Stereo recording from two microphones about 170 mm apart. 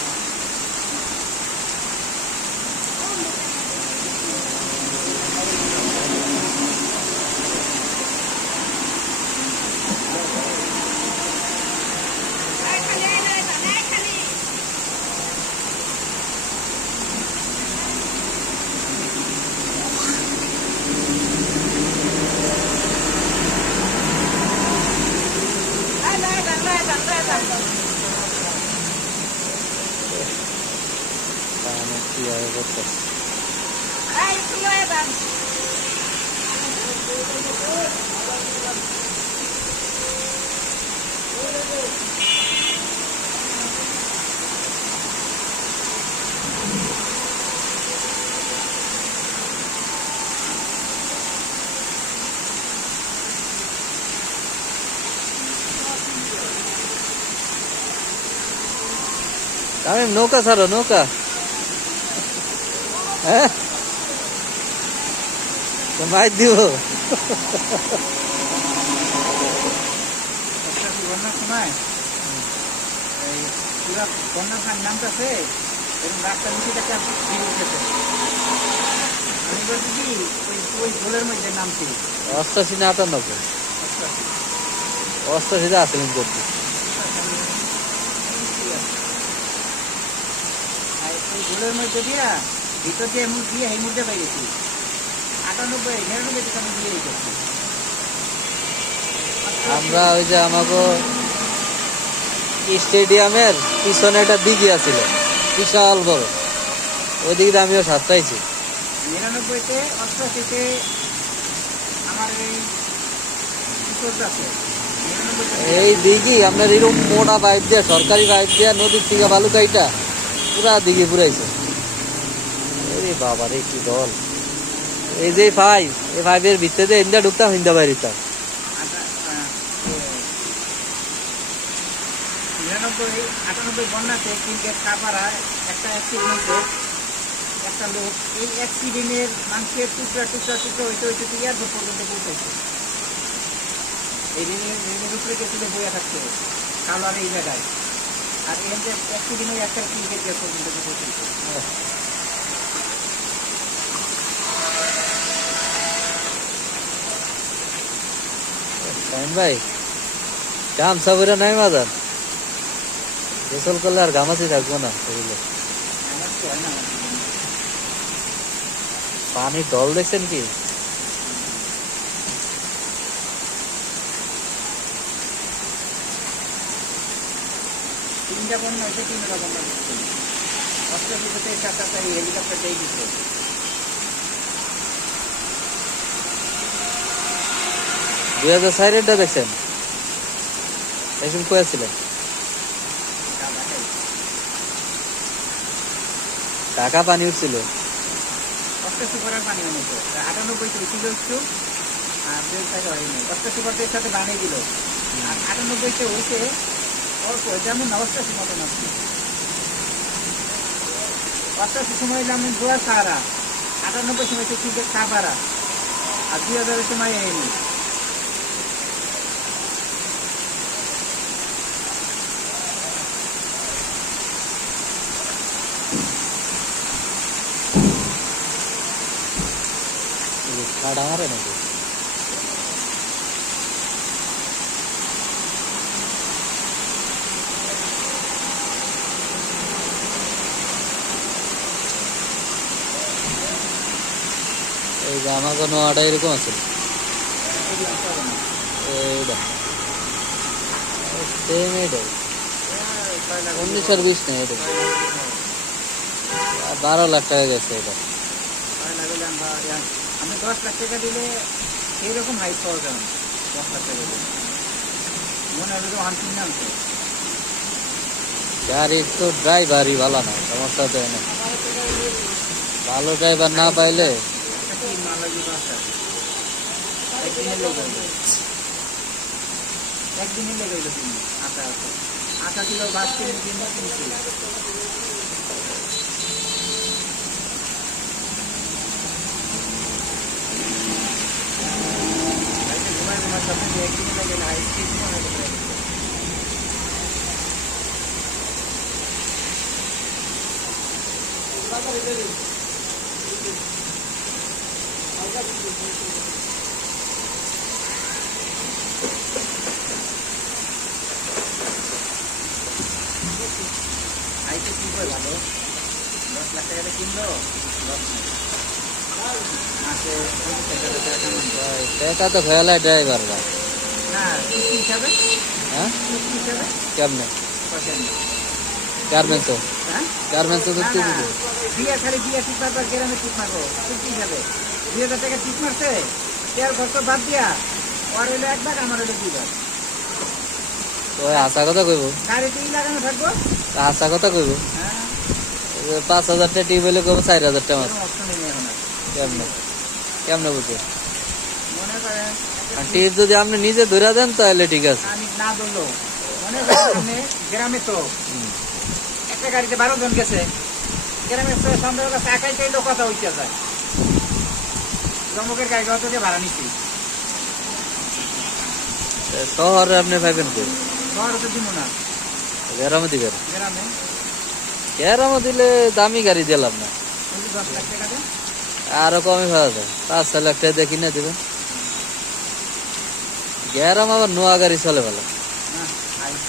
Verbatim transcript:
আমি নৌকা ছাড়ো নৌকা হ্যাঁ মাই দিব বন্যার সময় এই পুরা বন্যার নামতেছে এরকম রাস্তার নিচে একটা ভিড় উঠেছে আমি বলছি কি ওই ওই ঝোলের মধ্যে নামছি অষ্টাশি না আটানব্বই অষ্টাশিতে আসলেন করতে ঝোলের মধ্যে দিয়া ভিতর দিয়ে এমন দিয়ে এই মুহূর্তে পাই গেছি আটানব্বই নিরানব্বই থেকে আমি দিয়ে গেছি আমরা ওই যে আমাকে স্টেডিয়ামের পিছনে একটা দিঘি আছিল বিশাল বড় ওই দিকে আমিও সাতটাইছি নিরানব্বইতে অষ্টাশিতে আমার এই আছে এই দিঘি আপনার এরকম মোটা পাইপ দিয়া সরকারি পাইপ দিয়া নদীর থেকে বালু কাইটা পুরা দিকে পুরাইছে আরে বাবা রে কি দল এই যে ভাই এই ভাইবের ভিতরে ইন্দা ঢুকতাম হিন্দা বাইরিতাম নিরানব্বই আটানব্বই বন্যাতে ক্রিকেট কাপারা একটা অ্যাক্সিডেন্টে একটা লোক এই অ্যাক্সিডেন্টের মানুষের টুকরা টুকরা টুকরা হইতে হইতে এয়ারপোর্ট পর্যন্ত পৌঁছাইছে এই ঋণের ঋণের উপরে গেছিল বইয়া থাকছে কালো আর এই জায়গায় আর এই যে অ্যাক্সিডেন্টের একটা ক্রিকেট গেছে পর্যন্ত পৌঁছাইছে ভাই কাম সাবরে নাই মাদার গোসল করলে আর গামাছি থাকবো না পানি ঢল দেখছেন কি তিনটা বন্যা হয়েছে তিনটা বন্যা অস্ট্রেলিয়াতে চারটা হেলিকপ্টার দিয়ে দিচ্ছে দুই হাজার সাইরেরটা দেখছেন এখন কয়েছিলেন টাকা পানি উঠছিল অষ্টাশি পরের পানি এনেছে আটানব্বই ছিল একটু আর দেড় টাকা হয়নি অষ্টাশি পরের সাথে বানিয়ে দিল আর আটানব্বইতে হয়েছে অল্প যেমন অষ্টাশি মতন আসছে অষ্টাশি সময় যেমন দোয়া সারা আটানব্বই সময় থেকে ক্রিকেট কাপারা আর দুই হাজারের সময় হয়নি ঠাডা মারে নাকি এই জামা কোনো আটা এরকম আছে এইটা সেম এইটাই উনিশ আর বিশ নেই এটা বারো লাখ টাকা গেছে এটা আমি দশ লাখ টাকা দিলে এইরকম হাইট পাওয়া যাবে না দশ লাখ টাকা দিলে মনে হবে আনফিন নাম তো গাড়ির তো ড্রাইভারই ভালো না সমস্যা তো না ভালো ড্রাইভার না পাইলে একদিনই লেগে গেল তিনি আটা আটা কিলো বাস কিনে কিনে কিনছি আইতে কিনবো ভালো দশ লাখ টাকা কিনলো টাকা তো খেয়াল ড্রাইভার কেমনে গার্মেন্টস গার্মেন্টস খালি দিয়ে ঠিক মারবার গ্রামে ঠিক মারবো হিসাবে দুই হাজার টাকা ঠিক মারছে তেল খরচ বাদ দিয়া ওর হইলো এক ভাগ আমার হইলো দুই ভাগ আশা কথা কইব গাড়িতে লাগানো থাকবো আশা কথা কইব পাঁচ হাজার টাকা টিপ হইলে কইব চার হাজার টাকা কেমনে কেমনে বুঝে মনে করেন টিপ যদি আপনি নিজে ধরে দেন তাহলে ঠিক আছে না ধরলো মনে করেন গ্রামে তো একটা গাড়িতে বারো জন গেছে গ্রামের সন্দেহ কাছে একাই চাইলো কথা হইতে যায় জমকের গাড়ি হতে ভাড়া নিচ্ছি শহরে আপনি পাইবেন কি শহরে তো দিব না গ্রামে দিবেন গ্রামে গ্রামে দিলে দামি গাড়ি দিলাম না দশ লাখ টাকা দেন আরো কমই পাওয়া যায় পাঁচ ছয় লাখ টাকা দিয়ে কিনে দেবেন গ্যারাম আবার নোয়া গাড়ি চলে ভালো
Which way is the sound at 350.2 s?
20° right (ahead or behind).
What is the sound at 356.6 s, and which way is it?
Speech, 20° right (ahead or behind).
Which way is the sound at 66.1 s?
20° right (ahead or behind).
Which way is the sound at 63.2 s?
20° right (ahead or behind).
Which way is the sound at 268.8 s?
20° right (ahead or behind).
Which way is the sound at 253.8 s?
25° right (ahead or behind).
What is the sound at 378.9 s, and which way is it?
Speech, 15° right (ahead or behind).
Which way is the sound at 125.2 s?
10° right (ahead or behind).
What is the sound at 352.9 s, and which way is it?
Speech, 15° right (ahead or behind).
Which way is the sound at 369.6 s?
20° right (ahead or behind).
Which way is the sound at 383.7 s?
20° right (ahead or behind).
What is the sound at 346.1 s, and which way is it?
Speech, 20° right (ahead or behind).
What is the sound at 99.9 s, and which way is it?
Speech, 20° right (ahead or behind).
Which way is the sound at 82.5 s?
15° right (ahead or behind).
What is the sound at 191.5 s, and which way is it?
Speech, 15° right (ahead or behind).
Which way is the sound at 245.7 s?
25° right (ahead or behind).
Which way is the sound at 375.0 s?
10° right (ahead or behind).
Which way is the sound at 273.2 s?
25° right (ahead or behind).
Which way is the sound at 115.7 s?
20° right (ahead or behind).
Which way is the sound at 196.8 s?
15° right (ahead or behind).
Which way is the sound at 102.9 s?
15° right (ahead or behind).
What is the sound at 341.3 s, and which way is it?
Speech, 20° right (ahead or behind).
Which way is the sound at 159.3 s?
20° right (ahead or behind).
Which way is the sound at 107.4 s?
20° right (ahead or behind).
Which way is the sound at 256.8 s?
25° right (ahead or behind).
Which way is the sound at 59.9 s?
15° right (ahead or behind).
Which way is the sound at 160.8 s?
20° right (ahead or behind).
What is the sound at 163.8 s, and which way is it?
Speech, 15° right (ahead or behind).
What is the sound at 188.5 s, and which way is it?
Speech, 15° right (ahead or behind).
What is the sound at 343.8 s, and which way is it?
Speech, 20° right (ahead or behind).